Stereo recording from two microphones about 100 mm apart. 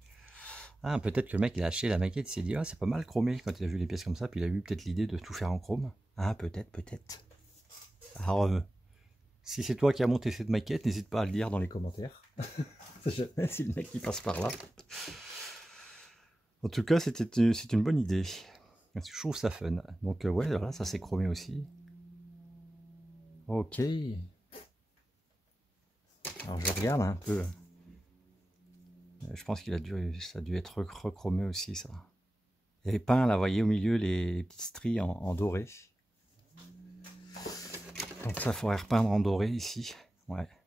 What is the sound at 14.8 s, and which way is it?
Wood, centre (ahead or behind).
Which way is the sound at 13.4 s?
25° left (ahead or behind).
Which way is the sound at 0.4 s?
10° left (ahead or behind).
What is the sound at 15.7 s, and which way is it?
Snort, 5° left (ahead or behind).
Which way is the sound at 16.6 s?
Centre (ahead or behind).